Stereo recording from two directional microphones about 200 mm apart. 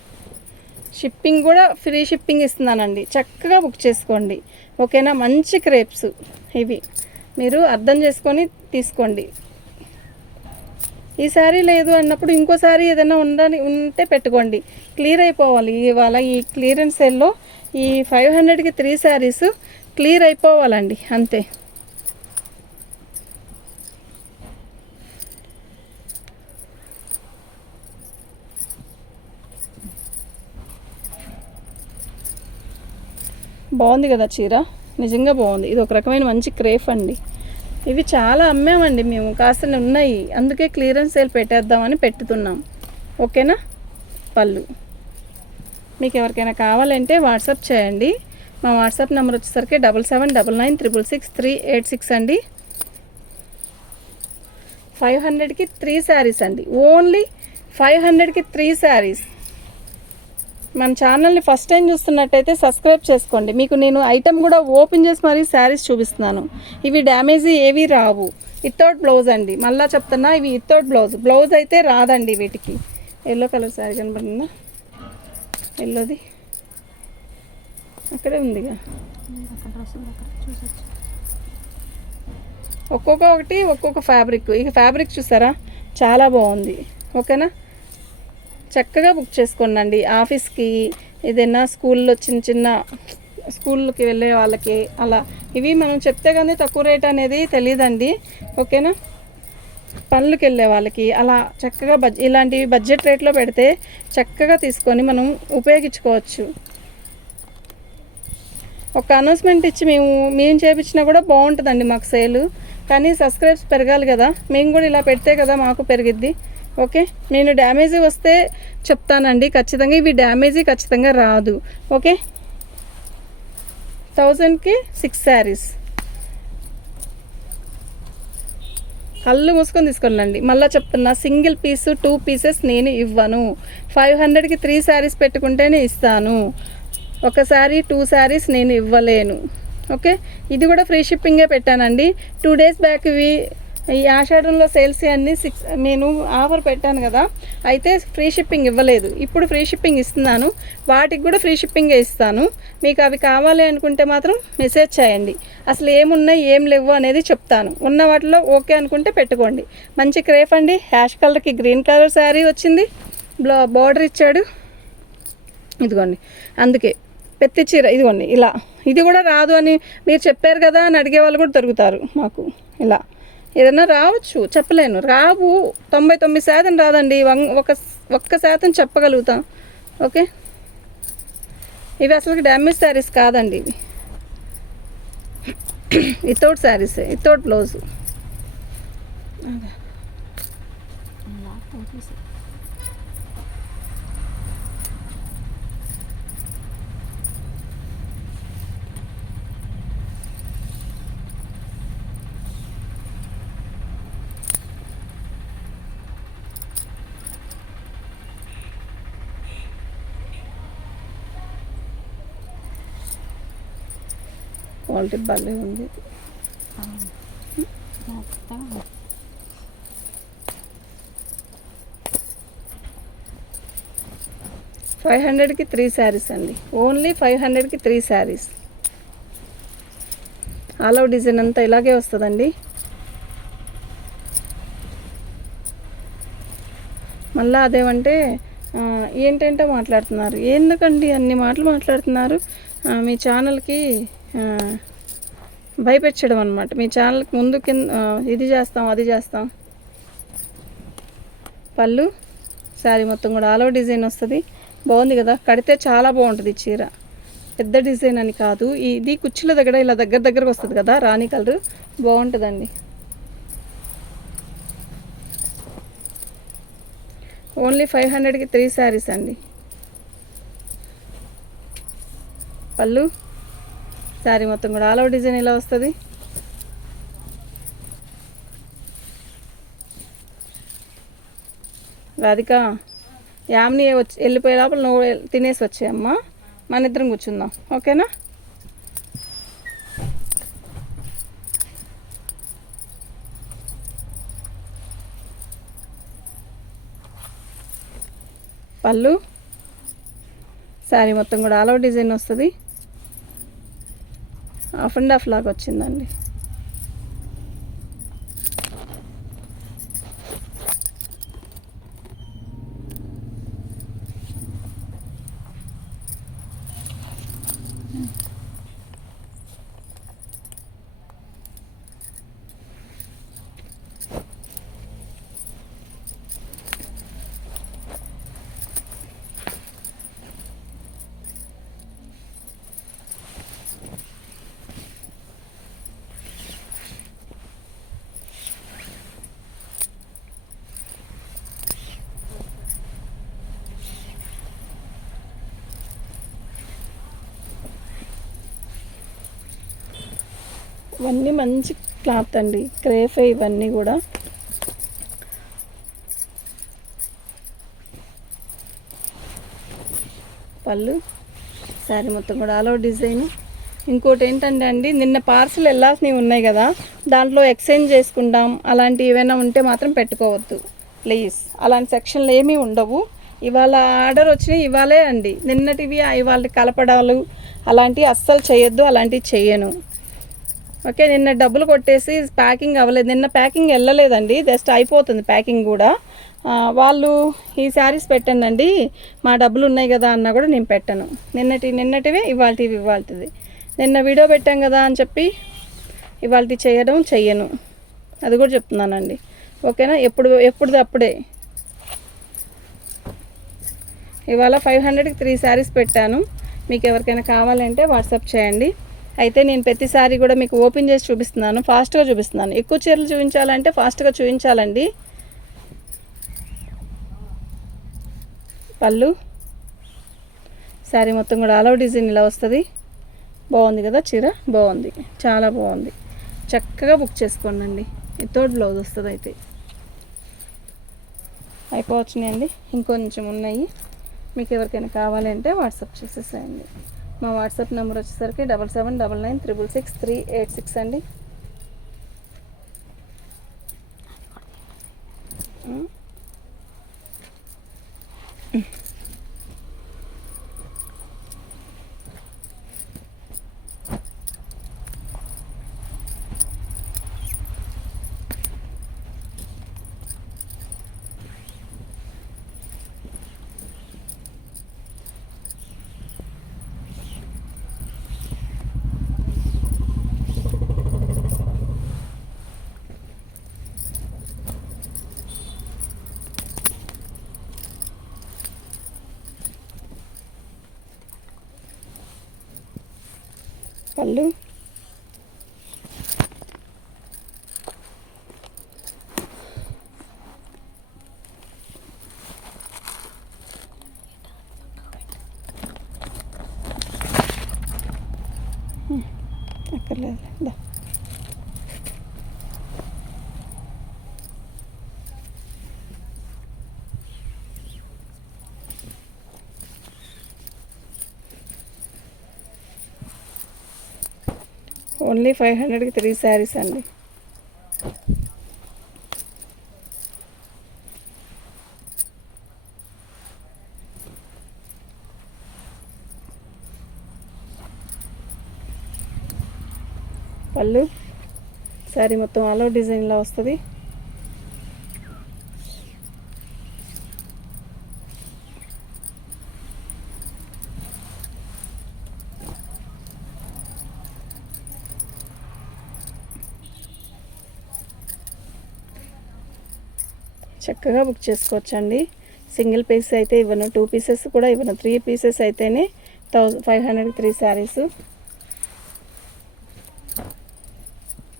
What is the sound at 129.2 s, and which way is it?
Speech, 55° right (ahead or behind).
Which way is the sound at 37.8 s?
40° right (ahead or behind).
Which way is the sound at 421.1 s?
40° right (ahead or behind).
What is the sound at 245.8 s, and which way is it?
Speech, 55° right (ahead or behind).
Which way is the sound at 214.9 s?
50° right (ahead or behind).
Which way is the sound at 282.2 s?
55° right (ahead or behind).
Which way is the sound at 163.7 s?
50° right (ahead or behind).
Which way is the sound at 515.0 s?
45° right (ahead or behind).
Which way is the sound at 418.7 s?
40° right (ahead or behind).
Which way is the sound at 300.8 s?
50° right (ahead or behind).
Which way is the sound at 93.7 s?
50° right (ahead or behind).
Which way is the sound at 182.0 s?
50° right (ahead or behind).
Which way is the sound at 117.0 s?
40° right (ahead or behind).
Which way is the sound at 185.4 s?
45° right (ahead or behind).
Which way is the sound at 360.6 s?
50° right (ahead or behind).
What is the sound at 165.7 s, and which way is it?
Speech, 50° right (ahead or behind).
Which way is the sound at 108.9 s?
45° right (ahead or behind).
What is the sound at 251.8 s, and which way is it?
Speech, 50° right (ahead or behind).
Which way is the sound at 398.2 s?
40° right (ahead or behind).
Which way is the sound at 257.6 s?
55° right (ahead or behind).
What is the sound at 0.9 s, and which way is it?
Speech, 45° right (ahead or behind).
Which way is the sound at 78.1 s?
50° right (ahead or behind).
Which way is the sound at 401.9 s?
30° right (ahead or behind).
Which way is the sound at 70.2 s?
50° right (ahead or behind).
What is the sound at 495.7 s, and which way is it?
Walk, 15° left (ahead or behind).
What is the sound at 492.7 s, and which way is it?
Crumpling, 15° left (ahead or behind).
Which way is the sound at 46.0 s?
35° right (ahead or behind).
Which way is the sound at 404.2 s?
45° right (ahead or behind).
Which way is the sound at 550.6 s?
40° right (ahead or behind).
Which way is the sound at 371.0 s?
35° right (ahead or behind).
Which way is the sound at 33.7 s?
35° right (ahead or behind).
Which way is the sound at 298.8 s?
50° right (ahead or behind).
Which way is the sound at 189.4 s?
55° right (ahead or behind).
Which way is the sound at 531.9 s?
45° right (ahead or behind).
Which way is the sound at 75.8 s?
50° right (ahead or behind).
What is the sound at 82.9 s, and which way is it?
Speech, 50° right (ahead or behind).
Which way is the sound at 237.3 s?
50° right (ahead or behind).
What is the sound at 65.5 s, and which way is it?
A woman's voice, 35° right (ahead or behind).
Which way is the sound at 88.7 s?
45° right (ahead or behind).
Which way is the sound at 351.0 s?
30° right (ahead or behind).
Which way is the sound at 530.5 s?
45° right (ahead or behind).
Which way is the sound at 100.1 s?
45° right (ahead or behind).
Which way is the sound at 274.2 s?
55° right (ahead or behind).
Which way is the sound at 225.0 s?
55° right (ahead or behind).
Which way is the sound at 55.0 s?
45° right (ahead or behind).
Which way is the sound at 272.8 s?
50° right (ahead or behind).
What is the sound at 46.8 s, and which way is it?
A woman's voice, 40° right (ahead or behind).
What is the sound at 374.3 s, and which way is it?
Speech, 45° right (ahead or behind).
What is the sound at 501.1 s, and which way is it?
Vehicle, 35° left (ahead or behind).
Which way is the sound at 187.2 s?
50° right (ahead or behind).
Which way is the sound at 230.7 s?
50° right (ahead or behind).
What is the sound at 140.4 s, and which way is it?
Speech, 50° right (ahead or behind).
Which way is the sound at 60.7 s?
45° right (ahead or behind).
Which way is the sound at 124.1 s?
50° right (ahead or behind).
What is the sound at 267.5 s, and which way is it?
Speech, 55° right (ahead or behind).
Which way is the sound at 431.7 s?
40° right (ahead or behind).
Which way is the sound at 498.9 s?
25° right (ahead or behind).